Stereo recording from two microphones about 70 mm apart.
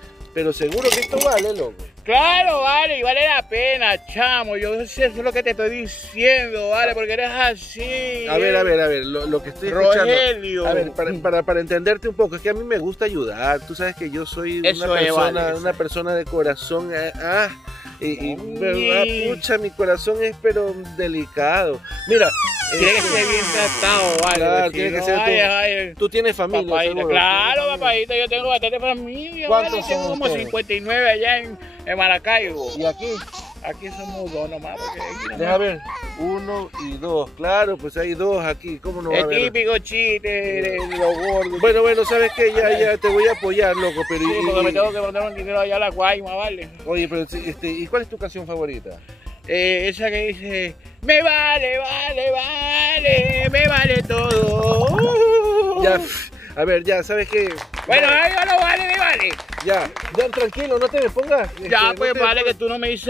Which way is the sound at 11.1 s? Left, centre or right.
Right.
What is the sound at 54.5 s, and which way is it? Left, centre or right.
Music, right.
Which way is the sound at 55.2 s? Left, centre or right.
Right.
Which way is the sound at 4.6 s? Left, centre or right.
Centre.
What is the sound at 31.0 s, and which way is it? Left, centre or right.
Speech, right.